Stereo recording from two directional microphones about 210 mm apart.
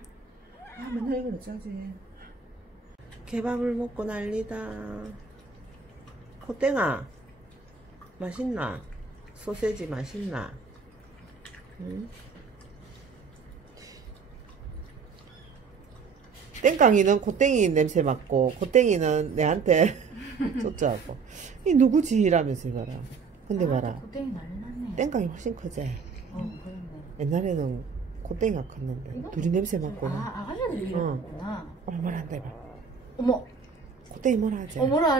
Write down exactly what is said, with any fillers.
아, 맨날 이건 어쩌지. 개밥을 먹고 난리다. 코땡아, 맛있나? 소세지 맛있나? 응? 땡깡이는 코땡이 냄새 맡고 코땡이는 내한테 쫓아하고 이 누구지? 이라면서 봐라. 근데 봐라, 코땡이 난리 났네. 땡깡이 훨씬 크지? 어, 그렇네. 옛날에는 코땡이가 컸는데 둘이 냄새 맡고. 아, 아가씨들이 이러구나. 어. 말 한다 해봐. 어머, 코땡이 뭐라 하지? 어, 뭐라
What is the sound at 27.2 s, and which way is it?
Speech, 35° right (ahead or behind).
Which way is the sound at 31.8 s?
40° right (ahead or behind).